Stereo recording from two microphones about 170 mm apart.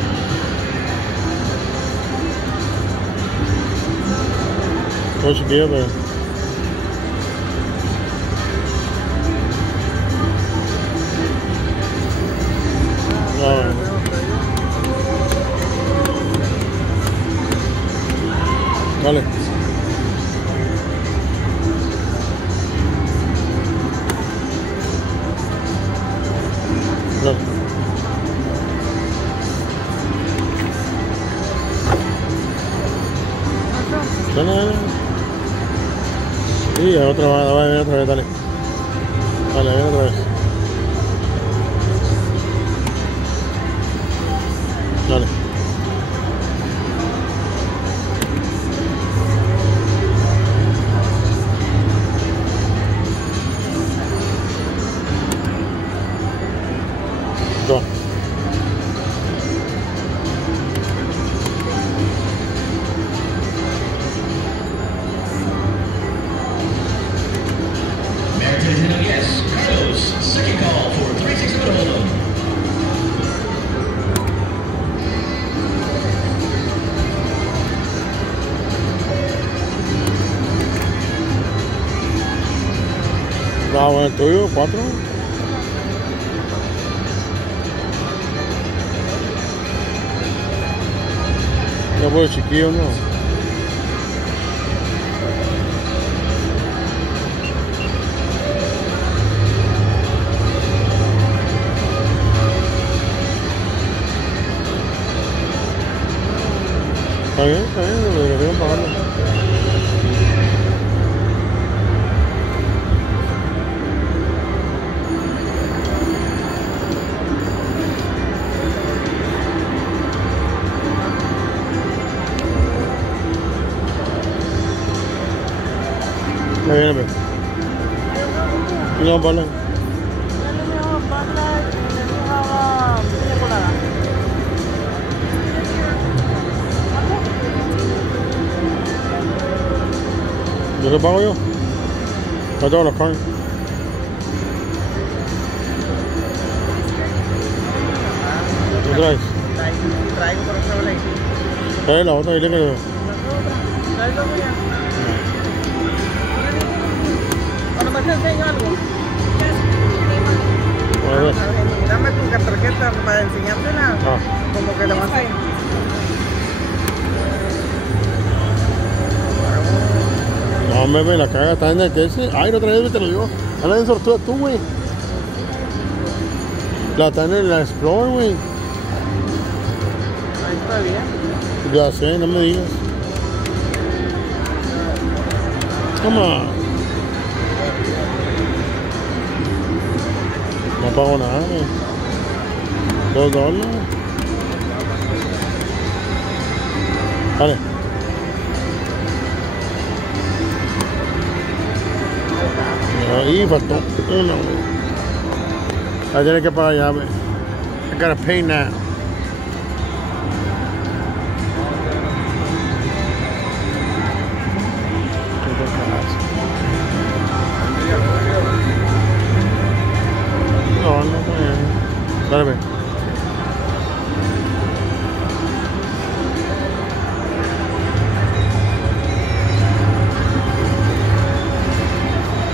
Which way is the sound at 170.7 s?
35° left (ahead or behind).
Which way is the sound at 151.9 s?
40° left (ahead or behind).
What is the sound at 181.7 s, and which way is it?
Speech, 35° left (ahead or behind).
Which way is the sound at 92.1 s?
45° left (ahead or behind).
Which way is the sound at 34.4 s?
35° left (ahead or behind).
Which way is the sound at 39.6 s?
35° left (ahead or behind).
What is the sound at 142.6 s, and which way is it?
Speech, 40° left (ahead or behind).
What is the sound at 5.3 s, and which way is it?
Speech, 40° left (ahead or behind).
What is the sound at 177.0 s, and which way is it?
Speech, 35° left (ahead or behind).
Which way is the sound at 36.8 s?
35° left (ahead or behind).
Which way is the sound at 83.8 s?
40° left (ahead or behind).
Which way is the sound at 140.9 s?
40° left (ahead or behind).